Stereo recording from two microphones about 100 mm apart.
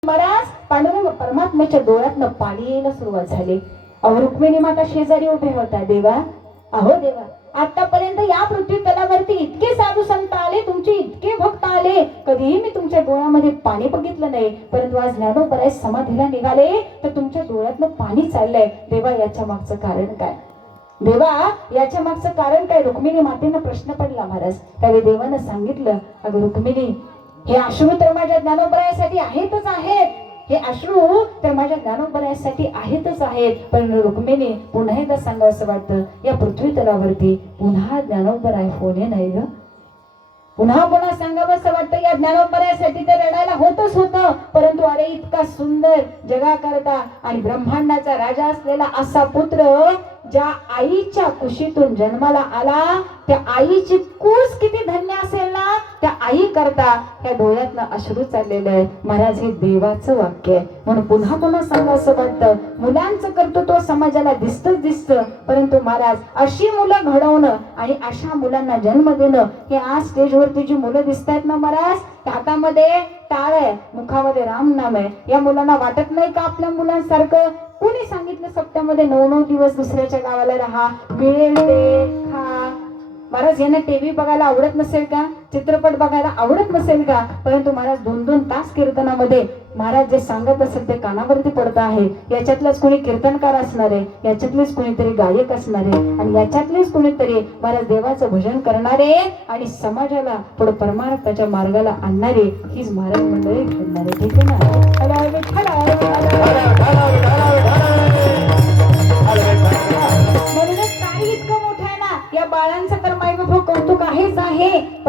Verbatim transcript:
महाराज पांडुरंग परमात्म्याच्या डोळ्यातनं पाणी यायला सुरुवात झाली. अहो रुक्मिणी माता शेजारी उभे होता. देवा, अहो देवा, आतापर्यंत या पृथ्वी तलावरती इतके साधू संत आले, तुमचे इतके भक्त आले, कधीही मी तुमच्या डोळ्यामध्ये पाणी बघितलं नाही, परंतु आज ज्ञानोबराज समाधीला निघाले तर तुमच्या डोळ्यातनं पाणी चाललंय. देवा, याच्या मागचं कारण काय? देवा, याच्या मागचं कारण काय? रुक्मिणी मातेनं प्रश्न पडला महाराज. त्यावेळी देवानं सांगितलं, अगं रुक्मिणी, हे अश्रू तर माझ्या ज्ञानोबरायासाठी आहेतच आहेत, हे अश्रू तर माझ्या ज्ञानोबरायासाठी आहेतच आहेत. पण रुक्मिणी, पुन्हा एकदा सांगावं वाटतं, या पृथ्वी तलावरती पुन्हा ज्ञानोबराय होणे नाही ग. पुन्हा पुन्हा सांगावं असं वाटतं, या ज्ञानोबरायासाठी तर रडायला होतच होतं, परंतु अरे इतका सुंदर जगाकरता आणि ब्रह्मांडाचा राजा असलेला असा पुत्र ज्या आईच्या कुशीतून जन्माला आला, त्या आईची कूस किती धन्य असेल ना, त्या आई करता त्या डोळ्यातनं अश्रू चाललेलं आहे. महाराज, हे देवाचं वाक्य आहे. म्हणून पुन्हा पुन्हा सांगा असं वाटतं, मुलांचं कर्तृत्व समाजाला दिसतच दिसतं, परंतु महाराज अशी मुलं घडवणं आणि अशा मुलांना जन्म देणं, हे आज स्टेजवरती जी मुलं दिसत आहेत ना महाराज, हातामध्ये टाळ आहे, मुखामध्ये राम नाम आहे. या मुलांना वाटत नाही का आपल्या मुलांसारखं? कोणी सांगितलं सप्त्यामध्ये नऊ नऊ दिवस दुसऱ्याच्या गावाला राहा, मिळेल ते खा? महाराज, यांना टीव्ही बघायला आवडत नसेल का? चित्रपट बघायला आवडत नसेल का? परंतु महाराज दोन दोन तास कीर्तनामध्ये महाराज जे सांगत असत ते कानावरती पडत आहे. याच्यातलंच कोणी कीर्तनकार असणार आहे, याच्यातलेच कोणीतरी गायक असणार आहे, आणि याच्यातलेच कोणीतरी महाराज देवाचं भजन करणारे आणि समाजाला पुढे परमार्थाच्या मार्गाला आणणारे हीच महाराज मंडळी घडणारे. ठीक आहे ना? म्हणूनच काही इतकं मोठं आहे ना, या बाळांचं तर मायबाप कौतुक आहेच आहे.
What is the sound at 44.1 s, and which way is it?
A woman's voice, 45° left (ahead or behind).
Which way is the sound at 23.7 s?
55° left (ahead or behind).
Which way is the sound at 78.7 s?
50° left (ahead or behind).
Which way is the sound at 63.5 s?
50° left (ahead or behind).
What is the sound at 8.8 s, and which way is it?
A woman's voice, 55° left (ahead or behind).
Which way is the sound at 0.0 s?
45° left (ahead or behind).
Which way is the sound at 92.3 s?
50° left (ahead or behind).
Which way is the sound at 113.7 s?
45° left (ahead or behind).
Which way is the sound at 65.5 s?
45° left (ahead or behind).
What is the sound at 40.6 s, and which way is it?
A woman's voice, 50° left (ahead or behind).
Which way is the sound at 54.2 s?
40° left (ahead or behind).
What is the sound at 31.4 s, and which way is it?
A woman's voice, 50° left (ahead or behind).